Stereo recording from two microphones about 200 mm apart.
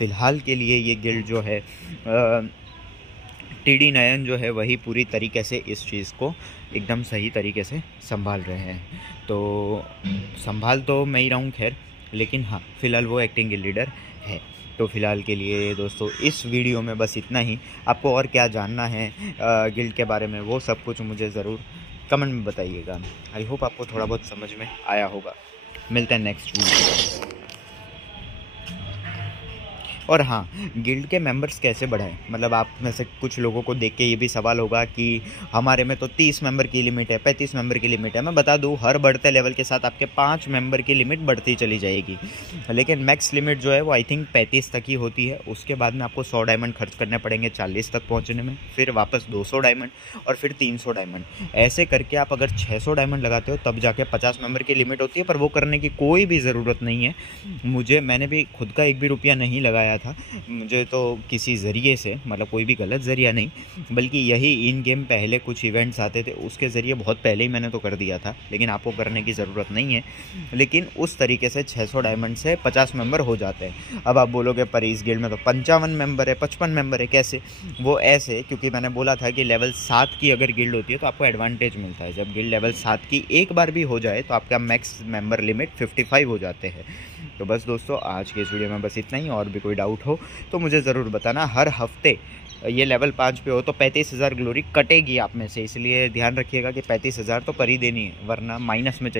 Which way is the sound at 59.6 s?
30° left (ahead or behind).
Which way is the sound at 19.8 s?
15° left (ahead or behind).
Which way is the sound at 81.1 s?
25° left (ahead or behind).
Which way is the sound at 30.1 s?
15° left (ahead or behind).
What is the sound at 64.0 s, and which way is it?
A man's voice, 25° left (ahead or behind).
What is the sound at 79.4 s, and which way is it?
A man's voice, 20° left (ahead or behind).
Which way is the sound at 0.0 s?
20° left (ahead or behind).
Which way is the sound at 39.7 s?
20° left (ahead or behind).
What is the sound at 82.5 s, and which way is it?
A man's voice, 25° left (ahead or behind).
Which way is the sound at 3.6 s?
10° left (ahead or behind).